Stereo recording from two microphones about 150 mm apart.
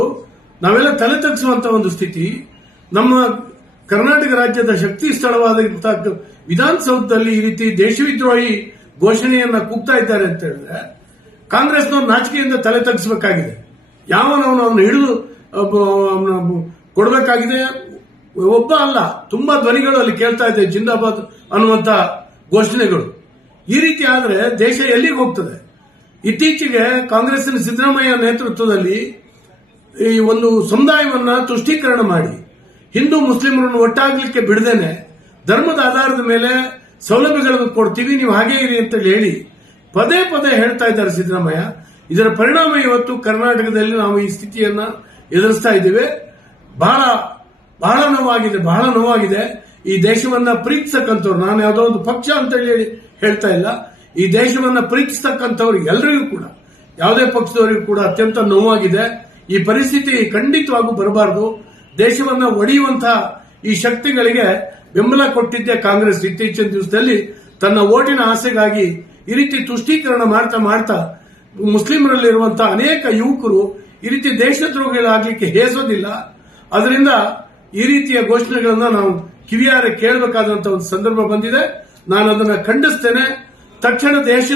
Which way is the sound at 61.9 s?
15° right (ahead or behind).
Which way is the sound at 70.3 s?
15° right (ahead or behind).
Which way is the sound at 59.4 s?
15° right (ahead or behind).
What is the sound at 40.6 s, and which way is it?
A man's voice, 15° right (ahead or behind).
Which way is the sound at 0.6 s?
15° right (ahead or behind).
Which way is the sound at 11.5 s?
15° right (ahead or behind).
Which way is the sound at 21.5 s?
25° right (ahead or behind).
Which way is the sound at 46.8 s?
15° right (ahead or behind).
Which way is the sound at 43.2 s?
15° right (ahead or behind).